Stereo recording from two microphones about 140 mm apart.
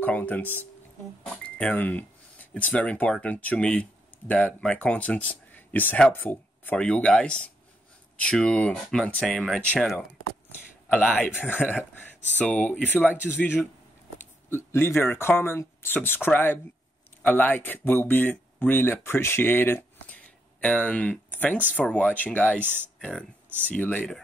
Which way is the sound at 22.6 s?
15° right (ahead or behind).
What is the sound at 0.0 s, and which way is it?
Speech, 10° left (ahead or behind).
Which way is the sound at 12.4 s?
10° left (ahead or behind).